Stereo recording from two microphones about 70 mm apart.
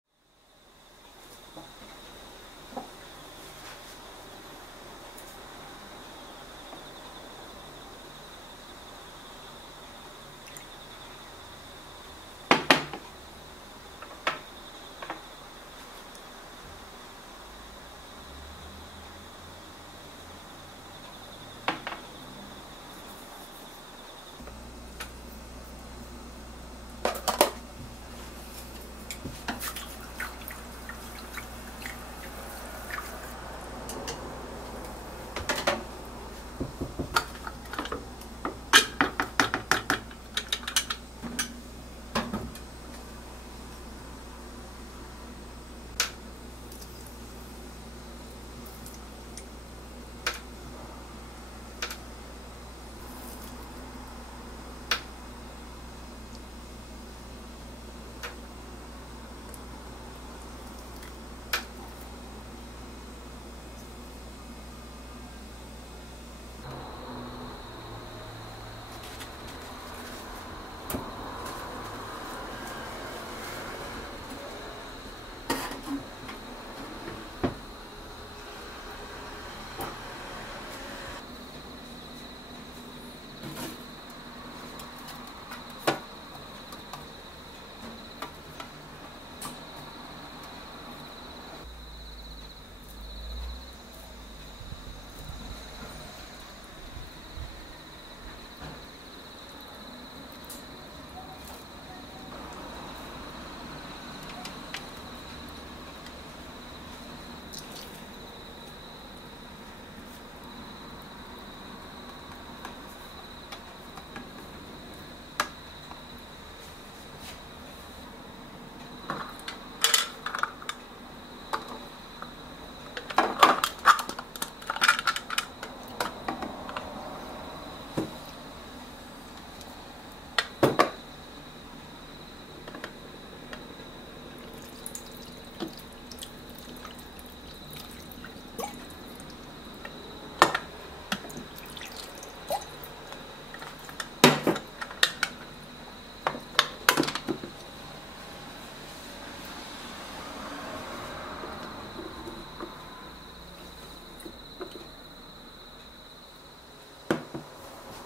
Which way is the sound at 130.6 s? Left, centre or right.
Centre.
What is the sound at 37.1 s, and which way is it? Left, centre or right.
Tick-tock, centre.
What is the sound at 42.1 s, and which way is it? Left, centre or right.
Cupboard open or close, right.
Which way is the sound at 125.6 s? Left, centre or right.
Centre.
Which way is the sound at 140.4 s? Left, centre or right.
Centre.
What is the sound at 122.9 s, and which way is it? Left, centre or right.
Computer keyboard, centre.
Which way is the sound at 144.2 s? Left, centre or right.
Centre.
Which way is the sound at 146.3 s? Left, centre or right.
Centre.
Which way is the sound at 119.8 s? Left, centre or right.
Left.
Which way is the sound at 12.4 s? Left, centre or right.
Centre.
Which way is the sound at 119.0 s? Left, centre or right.
Centre.